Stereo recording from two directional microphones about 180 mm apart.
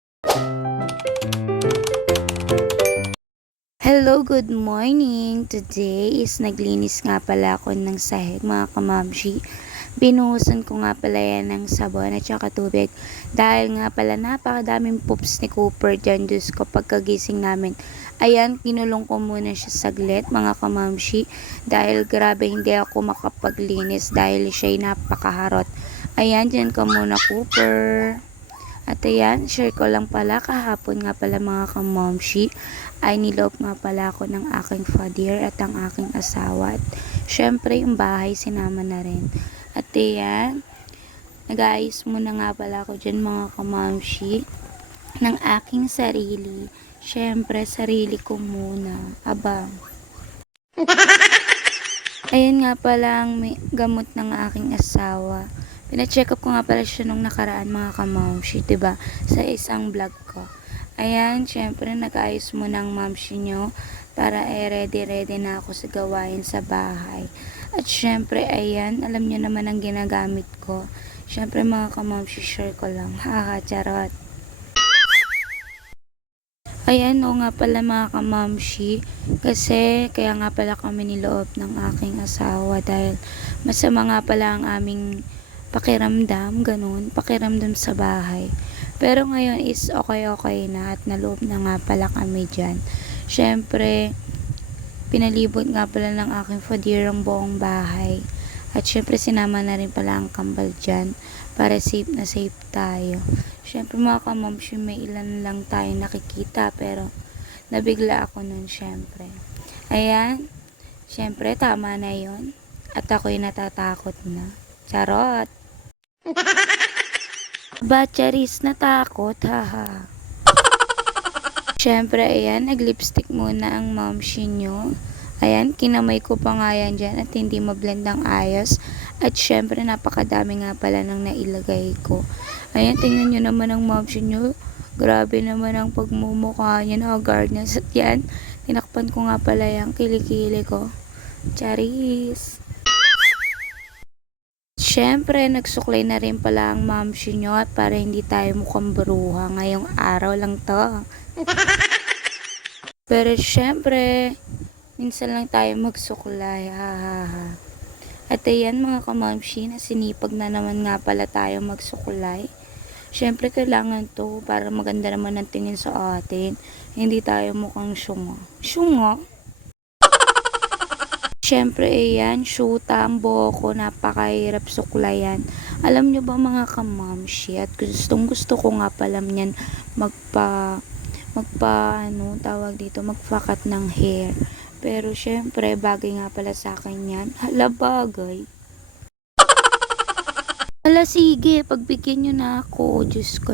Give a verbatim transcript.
Hello, good morning! Today is naglinis nga pala ako ng sahig mga kamamshi. Binuhusan ko nga pala yan ng sabon at saka tubig. Dahil nga pala napakadaming poops ni Cooper dyan. Diyos ko, pagkagising namin. Ayan, kinulong ko muna siya saglit mga kamamshi. Dahil grabe hindi ako makapaglinis dahil siya'y napakaharot. Ayan, dyan ka muna Cooper. At ayan, share ko lang pala kahapon nga pala mga kamomshi ay niloob nga pala ako ng aking father at ang aking asawa. At syempre yung bahay sinama na rin. At ayan, nag-aayos muna nga pala ako dyan mga kamomshi ng aking sarili. Syempre sarili ko muna. Aba. Ayan nga pala ang may gamot ng aking asawa. Pina-check up ko nga pala siya nung nakaraan mga kamamshi, diba? Sa isang vlog ko. Ayan, syempre nag-ayos mo ng mamshi nyo para eh ready-ready na ako sa gawain sa bahay. At syempre, ayan, alam nyo naman ang ginagamit ko. Syempre mga kamamshi, share ko lang. Haha, charot. Ayan, o nga pala mga kamamshi, kasi kaya nga pala kami niloob ng aking asawa dahil masama nga pala ang aming pakiramdam, ganun, pakiramdam sa bahay. Pero ngayon is okay-okay na at naloob na nga pala kami dyan. Syempre, pinalibot nga pala ng aking father ang buong bahay. At syempre, sinama na rin pala ang kambal dyan para safe na safe tayo. Syempre, mga kamamshi, may ilan lang tayo nakikita pero nabigla ako nun, syempre. Ayan, syempre, tama na yun. At ako'y natatakot na. Charot! Bacharis, natakot, haha. Syempre, ayan, nag-lipstick muna ang momshi nyo. Ayan, kinamay ko pa nga yan dyan at hindi mablend ang ayos. At syempre, napakadami nga pala nang nailagay ko. Ayan, tingnan nyo naman ang momshi nyo. Grabe naman ang pagmumukha niya na hagardness. At yan, tinakpan ko nga pala yung kilikili ko. Charis! Syempre, nagsuklay na rin pala ang momshi nyo at para hindi tayo mukhang bruha. Ngayong araw lang to. Pero syempre, minsan lang tayo magsuklay. Ha, ha, ha. At ayan mga kamomshi, nasinipag na naman nga pala tayo magsuklay. Syempre, kailangan to para maganda naman ang tingin sa atin. Hindi tayo mukhang syunga. Syunga? Syempre, ayan, shoota ang buhok ko, napakahirap suklayan. Alam nyo ba mga kamamshi, at gustong gusto ko nga pala niyan magpa, magpa, ano, tawag dito, magpakat ng hair. Pero syempre, bagay nga pala sa akin yan. Hala, bagay. Hala, sige, pagbigyan nyo na ako, Diyos ko.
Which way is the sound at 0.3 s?
Centre (ahead or behind).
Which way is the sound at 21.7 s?
45° right (ahead or behind).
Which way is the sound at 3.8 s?
45° right (ahead or behind).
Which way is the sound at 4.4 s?
30° right (ahead or behind).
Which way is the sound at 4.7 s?
45° right (ahead or behind).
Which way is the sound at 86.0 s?
50° right (ahead or behind).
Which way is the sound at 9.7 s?
50° right (ahead or behind).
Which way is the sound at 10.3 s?
45° right (ahead or behind).